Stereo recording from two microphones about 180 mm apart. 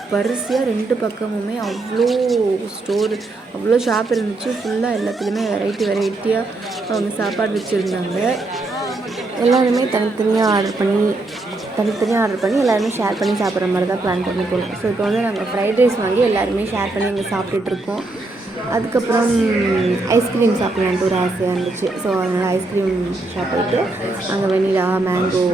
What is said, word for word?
வரிசையாக ரெண்டு பக்கமுமே அவ்வளோ ஸ்டோர் அவ்வளோ ஷாப் இருந்துச்சு. ஃபுல்லாக எல்லாத்துலேயுமே வெரைட்டி வெரைட்டியாக அவங்க சாப்பாடு வச்சுருந்தாங்க. எல்லாருமே தனித்தனியாக ஆர்டர் பண்ணி தனித்தனியாக ஆர்டர் பண்ணி எல்லாருமே ஷேர் பண்ணி சாப்பிட்ற மாதிரி தான் பிளான் பண்ணி போகிறோம். ஸோ இப்போ வந்து நாங்கள் ஃப்ரைட் ரைஸ் வாங்கி எல்லாருமே ஷேர் பண்ணி அங்கே சாப்பிட்டுட்ருக்கோம். அதுக்கப்புறம் ஐஸ்கிரீம் சாப்பிட்லான்ட்டு ஒரு ஆசையாக இருந்துச்சு. ஸோ அதனால் ஐஸ்கிரீம் ஷாப் போய்ட்டு அங்கே வெனிலா, மேங்கோ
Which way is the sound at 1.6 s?
Centre (ahead or behind).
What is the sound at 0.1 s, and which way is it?
Speech, centre (ahead or behind).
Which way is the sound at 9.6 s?
20° right (ahead or behind).